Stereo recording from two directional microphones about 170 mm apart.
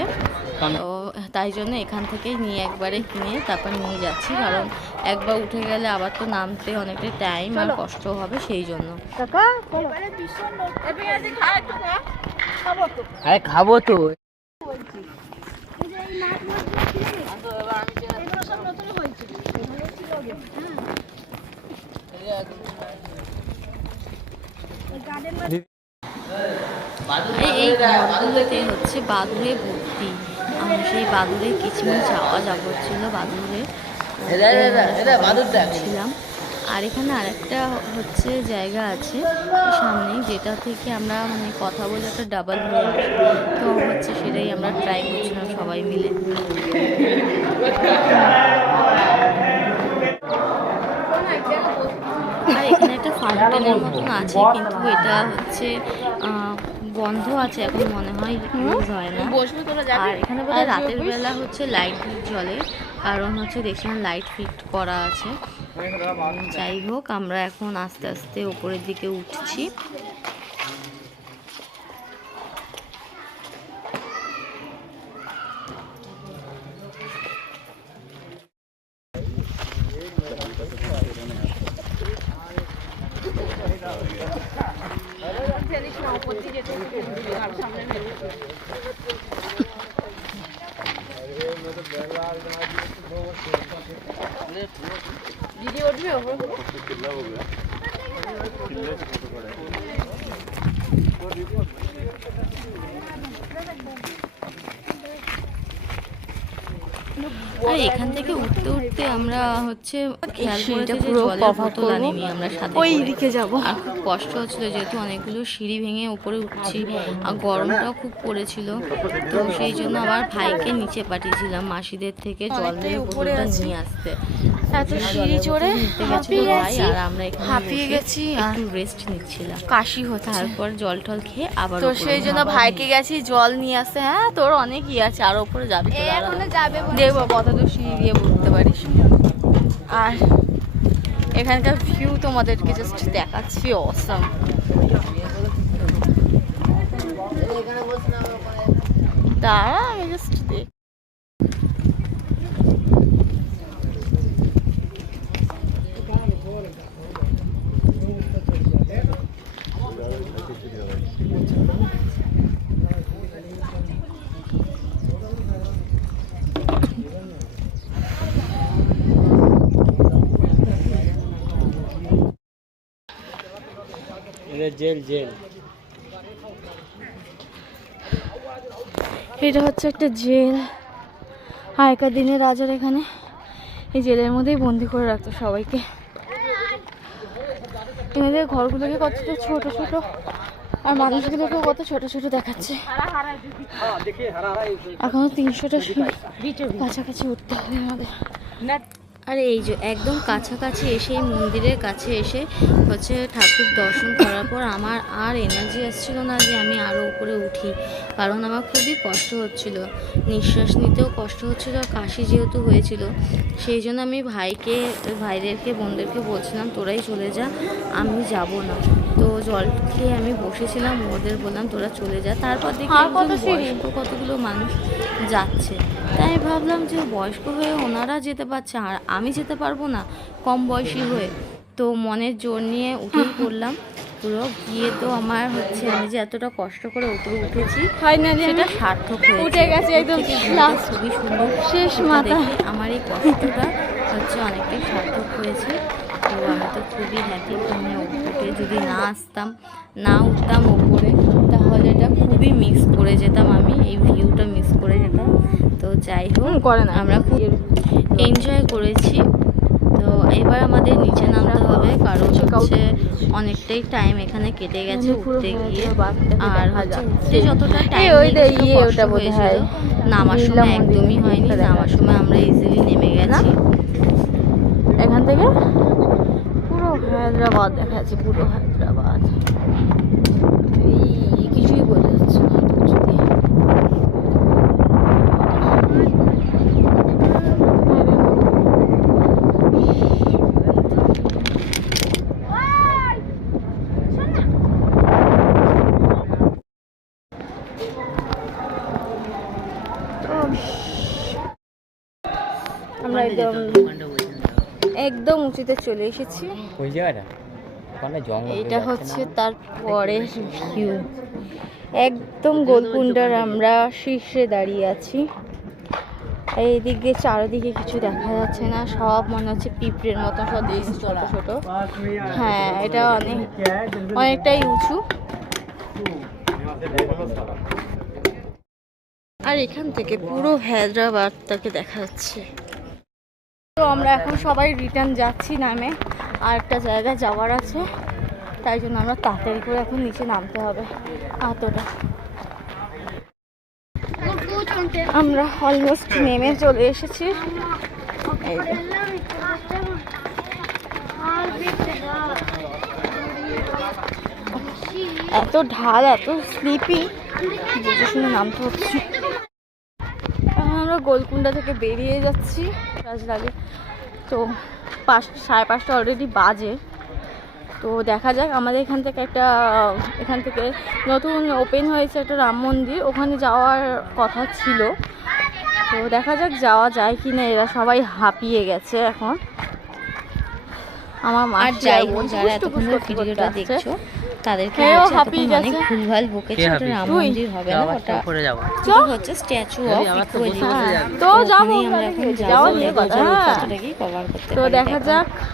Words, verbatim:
তো তাই জন্য এখান থেকেই নিয়ে একবারে কিনে তারপর নিয়ে যাচ্ছি, কারণ একবার উঠে গেলে আবার তো নামতে অনেকটা টাইম আর কষ্ট হবে, সেই জন্য। আরে খাবো তো, এই বাদুড়েতে হচ্ছে বাদুড়ে ভর্তি, সেই বাদুড়ে কিচমিচ আওয়াজ আবচ্ছিল বাদুড়ে ছিলাম। আর এখানে আরেকটা হচ্ছে জায়গা আছে সামনে, যেটা থেকে আমরা মানে কথা বলে একটা ডাবল হয়ে আসবো, তো হচ্ছে সেটাই আমরা ট্রাই করছিলাম সবাই মিলে। আর এখানে একটা ফাউন্টেনের মতন আছে, কিন্তু এটা হচ্ছে বন্ধ আছে এখন, মনে হয় ইউজ হয় না। আর এখানে বোধহয় রাতের বেলা হচ্ছে লাইট জ্বলে, কারণ হচ্ছে দেখছিলাম লাইট ফিট করা আছে। যাই হোক, আমরা এখন আস্তে আস্তে উপরের দিকে উঠছি। दीदी उठ में हो कितना हो गया कितने से फोटो पड़ा है और रिपोर्ट আর এখান থেকে উঠতে উঠতে আমরা হচ্ছে খেয়াল করেছি যে জলের বোতল আনিনি আমরা সাথে, ওই দিকে যাব। আর খুব কষ্ট হচ্ছিল যেহেতু অনেকগুলো সিঁড়ি ভেঙে উপরে উঠছি, আর গরমটাও খুব পড়েছিল, তো সেই জন্য আবার ভাইকে নিচে পাঠিয়েছিলাম মাসিদের থেকে জল দিয়ে বোতলটা নিয়ে আসতে। এত সিঁড়ি চড়ে হাঁপিয়ে গেছি, আর আমরা এখানে হাঁপিয়ে গেছি আর রেস্ট নিচ্ছিলাম, কাশি হচ্ছে, তারপর জল টল খেয়ে আবার তো সেই জন্য ভাইকে গেছি জল নিয়ে আসতে। হ্যাঁ তোর অনেক ই আছে, আর উপরে যাবে দেখবো কত দূর সিঁড়ি দিয়ে উঠতে পারিস। আর এখানকার ভিউ তোমাদেরকে জাস্ট দেখাচ্ছি, অসাম। দাঁড়া আমি জাস্ট দেখ, জেল জেল এটা হচ্ছে একটা জেল। আগেকার দিনে রাজার এখানে এই জেলের মধ্যেই বন্দি করে রাখতো সবাইকে। এনাদের ঘরগুলোকে কতটা ছোট ছোট, আর মানুষগুলোকেও কত ছোট ছোট দেখাচ্ছে। এখনো তিনশোটা কাছাকাছি উঠতে হবে আমাদের। আর এই যে একদম কাছাকাছি এসে মন্দিরের কাছে এসে হচ্ছে ঠাকুর দর্শন করার পর আমার আর এনার্জি আসছিল না যে আমি আরও উপরে উঠি, কারণ আমার খুবই কষ্ট হচ্ছিল, নিঃশ্বাস নিতেও কষ্ট হচ্ছিল, আর কাশি যেহেতু হয়েছিল সেই জন্য আমি ভাইকে ভাইদেরকে বোনদেরকে বলছিলাম তোরাই চলে যা, আমি যাব না। তো জল খেয়ে আমি বসেছিলাম, ওদের বললাম তোরা চলে যা। তারপর দেখি বয়স্ক কতগুলো মানুষ যাচ্ছে, তাই আমি ভাবলাম যে বয়স্ক হয়ে ওনারা যেতে পারছে আর আমি যেতে পারবো না কম বয়সী হয়ে। তো মনের জোর নিয়ে উঠেই পড়লাম পুরো। গিয়ে তো আমার হচ্ছে আমি যে এতটা কষ্ট করে উপরে উঠেছি সেটা সার্থক হয়ে উঠে গেছে একদম খুবই সুন্দর শেষ মাথা। আমার এই কষ্টটা হচ্ছে অনেকটাই সার্থক হয়েছে। তো আমি তো খুবই হ্যাপি। আমি উপরে যদি না আসতাম না উঠতাম উপরে তাহলে এটা খুবই মিস করে যেতাম, আমি এই ভিউটা মিস করে যেতাম। তো যাই হোক আমরা খুব এনজয় করেছি। তো এবার আমাদের নিচে নামতে হবে, কারণ হচ্ছে অনেকটাই টাইম এখানে কেটে গেছে উঠতে গিয়ে। আর হচ্ছে উঠতে যতটা টাইম হয়েছিল নামার সময় একদমই হয়নি। নামার সময় আমরা ইজিলি নেমে গেছি এখান থেকে। পুরো হায়দ্রাবাদ দেখা যাচ্ছে, পুরো হায়দ্রাবাদ, এই কিছুই বোঝা যাচ্ছে না। আমরা একদম একদম উঁচুতে চলে এসেছি। এটা হচ্ছে তারপরে ভিউ, একদম গোলকুন্ডার আমরা শীর্ষে দাঁড়িয়ে আছি। এই দিক দিয়ে চারিদিকে কিছু দেখা যাচ্ছে না, সব মনে হচ্ছে পিঁপড়ের মতো সব ছোট ছোট। হ্যাঁ এটা অনেক অনেকটাই উঁচু। আর এখান থেকে পুরো হায়দ্রাবাদটাকে দেখা যাচ্ছে। তো আমরা এখন সবাই রিটার্ন যাচ্ছি নামে, আর একটা জায়গায় যাওয়ার আছে, তাই জন্য আমরা তাড়াতাড়ি করে এখন নিচে নামতে হবে। এতটা আমরা অলমোস্ট নেমে চলে এসেছি। এই এত ঢাল, এত স্লিপি, বুঝে শুনে নামতে হচ্ছে। এখন আমরা গোলকুন্ডা থেকে বেরিয়ে যাচ্ছি কাজ লাগে। তো পাঁচ সাড়ে পাঁচটা অলরেডি বাজে। তো দেখা যাক, আমাদের এখান থেকে একটা এখান থেকে নতুন ওপেন হয়েছে একটা রাম মন্দির, ওখানে যাওয়ার কথা ছিল। তো দেখা যাক যাওয়া যায় কি না। এরা সবাই হাঁপিয়ে গেছে এখন। আমার মা যাই যারা এতক্ষণ ভিডিওটা দেখছো তাদেরকে অনেক ভুলভাল বকেছে। ওটা রাম মন্দির হবে না, ওটা হচ্ছে স্ট্যাচু অফ ইকুয়ালিটি। তো যাবো আমরা এখন যাওয়া নিয়ে কথা কভার করতে। তো দেখা যাক।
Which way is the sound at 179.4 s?
Centre (ahead or behind).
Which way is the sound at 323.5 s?
5° right (ahead or behind).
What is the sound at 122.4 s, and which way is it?
Speech, 5° right (ahead or behind).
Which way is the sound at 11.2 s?
15° left (ahead or behind).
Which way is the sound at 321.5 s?
Centre (ahead or behind).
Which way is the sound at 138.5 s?
10° right (ahead or behind).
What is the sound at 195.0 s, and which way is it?
Speech, 25° left (ahead or behind).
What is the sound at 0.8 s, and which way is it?
Speech, centre (ahead or behind).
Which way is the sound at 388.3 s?
10° left (ahead or behind).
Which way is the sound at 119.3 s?
Centre (ahead or behind).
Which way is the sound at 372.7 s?
30° left (ahead or behind).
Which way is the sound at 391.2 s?
10° left (ahead or behind).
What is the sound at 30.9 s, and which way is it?
A woman's voice, centre (ahead or behind).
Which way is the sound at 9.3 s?
35° left (ahead or behind).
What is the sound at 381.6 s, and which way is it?
A woman's voice, centre (ahead or behind).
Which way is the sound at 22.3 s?
25° right (ahead or behind).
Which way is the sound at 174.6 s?
60° right (ahead or behind).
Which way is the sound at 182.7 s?
10° left (ahead or behind).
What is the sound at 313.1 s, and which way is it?
Speech, centre (ahead or behind).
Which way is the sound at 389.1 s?
Centre (ahead or behind).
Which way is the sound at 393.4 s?
Centre (ahead or behind).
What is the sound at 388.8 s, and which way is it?
Speech, 35° left (ahead or behind).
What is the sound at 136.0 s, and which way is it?
Speech, centre (ahead or behind).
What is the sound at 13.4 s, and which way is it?
Speech, 25° left (ahead or behind).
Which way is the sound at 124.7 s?
Centre (ahead or behind).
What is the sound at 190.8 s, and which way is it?
A man's voice, 25° left (ahead or behind).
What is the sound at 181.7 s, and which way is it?
Speech, 35° left (ahead or behind).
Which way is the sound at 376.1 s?
5° left (ahead or behind).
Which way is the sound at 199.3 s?
Centre (ahead or behind).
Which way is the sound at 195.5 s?
40° left (ahead or behind).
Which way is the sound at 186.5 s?
85° left.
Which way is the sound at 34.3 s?
90° left.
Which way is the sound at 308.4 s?
Centre (ahead or behind).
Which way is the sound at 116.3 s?
Centre (ahead or behind).